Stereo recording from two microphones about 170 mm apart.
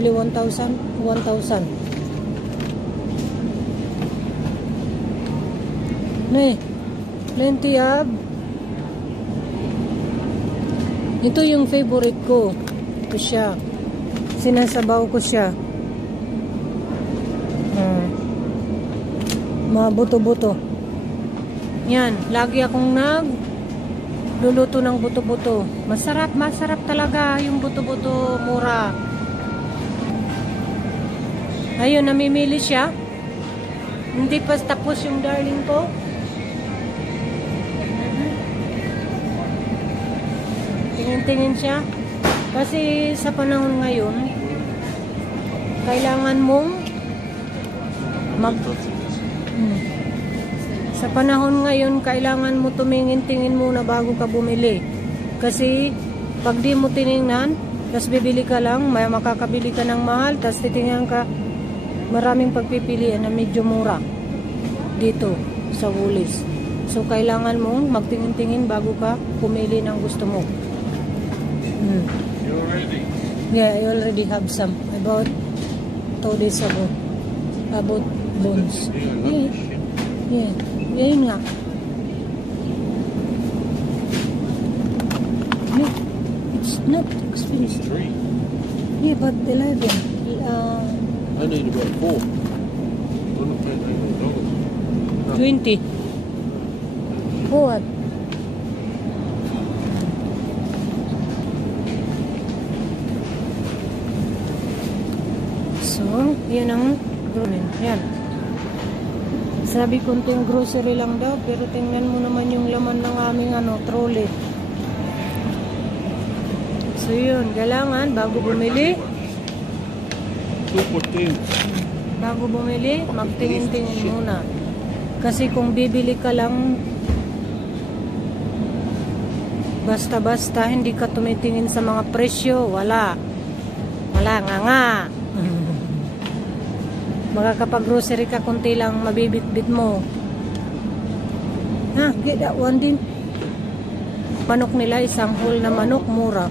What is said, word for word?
one thousand, one thousand. Nih, plenty of. Ito yung favorite ko. Ito siya. Sinasabaw ko siya. Hmm. Mga buto-buto. Yan, lagi akong nag luluto ng buto-buto. Masarap, masarap talaga yung buto-buto, mura. Ayun, namimili siya. Hindi pa tapos yung darling ko. Tingin-tingin siya. Kasi sa panahon ngayon, kailangan mong mag... Hmm. Sa panahon ngayon, kailangan mo tumingin-tingin muna bago ka bumili. Kasi pag di mo tiningnan, tas bibili ka lang, may makakabili ka ng mahal, tas titingnan ka, maraming pagpipilian na medyo mura dito sa Woolies. So kailangan mong magtingin-tingin bago ka pumili ng gusto mo. Hmm. You already? Yeah, I already have some. About two days ago. About bones. Yeah. Yeah. Yun nga. No, it's not expensive. Three. Yeah, but eleven. Uh, I need about four. Twenty. For what? So, yun ang grocery. Yan. Sabi konting grocery lang daw, pero tingnan mo naman yung laman ng aming ano, trolley. So yun, kailangan bago bumili, bago bumili, magtingin-tingin muna. Kasi kung bibili ka lang basta-basta, hindi ka tumitingin sa mga presyo, wala. Wala nga nga. Makakapag-grocery ka, kunti lang mabibit-bit mo. Ha, get that one din. Manok nila, isang whole na manok, mura.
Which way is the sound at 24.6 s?
10° left (ahead or behind).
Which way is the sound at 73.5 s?
20° left (ahead or behind).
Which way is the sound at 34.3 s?
Centre (ahead or behind).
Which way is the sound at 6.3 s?
20° left (ahead or behind).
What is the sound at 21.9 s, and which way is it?
Speech, 5° left (ahead or behind).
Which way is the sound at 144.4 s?
10° left (ahead or behind).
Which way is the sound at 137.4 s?
10° left (ahead or behind).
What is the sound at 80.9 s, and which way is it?
A woman's voice, 25° left (ahead or behind).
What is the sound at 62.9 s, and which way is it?
A woman's voice, 5° left (ahead or behind).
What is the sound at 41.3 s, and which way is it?
Speech, 10° left (ahead or behind).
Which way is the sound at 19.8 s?
20° left (ahead or behind).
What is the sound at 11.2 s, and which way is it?
A woman's voice, 25° left (ahead or behind).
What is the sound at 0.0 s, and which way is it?
A woman's voice, 25° left (ahead or behind).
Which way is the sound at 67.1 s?
5° left (ahead or behind).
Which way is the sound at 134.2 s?
Centre (ahead or behind).